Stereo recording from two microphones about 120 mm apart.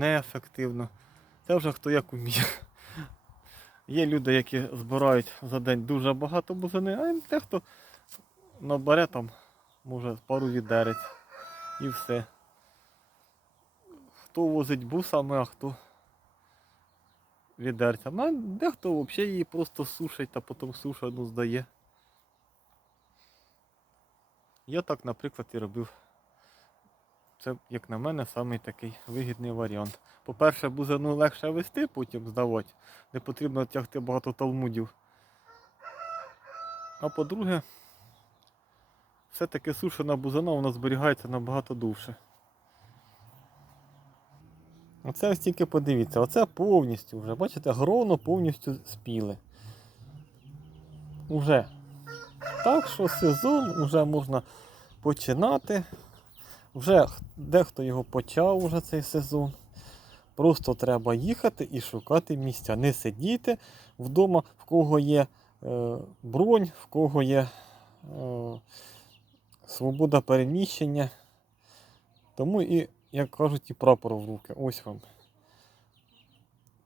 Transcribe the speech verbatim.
неефективно. Це вже хто як уміє. Є люди, які збирають за день дуже багато бузини, а те, хто набере там, може, пару відерець і все. Хто возить бусами, а хто відерцями. А дехто взагалі її просто сушить та потім сушу ну, здає. Я так, наприклад, і робив. Це, як на мене, самий такий вигідний варіант. По-перше, бузину легше вести, потім здавати. Не потрібно тягти багато талмудів. А по-друге, все-таки сушена бузина вона зберігається набагато довше. Оце ось тільки подивіться, оце повністю вже, бачите, гроно повністю спіли. Уже. Так що сезон вже можна починати. Вже дехто його почав уже цей сезон. Просто треба їхати і шукати місця. Не сидіти вдома, в кого є е, бронь, в кого є е, свобода переміщення. Тому і, як кажуть, і прапор в руки. Ось вам.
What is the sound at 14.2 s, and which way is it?
Speech, 15° left (ahead or behind).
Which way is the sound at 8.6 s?
10° left (ahead or behind).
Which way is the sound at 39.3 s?
20° left (ahead or behind).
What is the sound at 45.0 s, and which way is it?
Speech, centre (ahead or behind).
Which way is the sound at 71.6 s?
5° left (ahead or behind).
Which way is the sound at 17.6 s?
15° left (ahead or behind).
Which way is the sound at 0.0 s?
5° left (ahead or behind).